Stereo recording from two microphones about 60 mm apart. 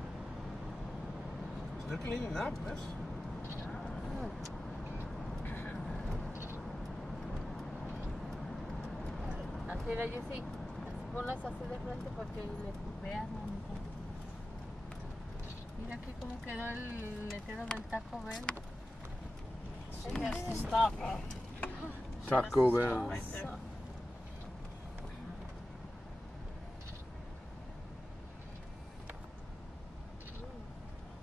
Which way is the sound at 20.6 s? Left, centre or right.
Centre.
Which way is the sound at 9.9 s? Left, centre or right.
Right.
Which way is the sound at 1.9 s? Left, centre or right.
Centre.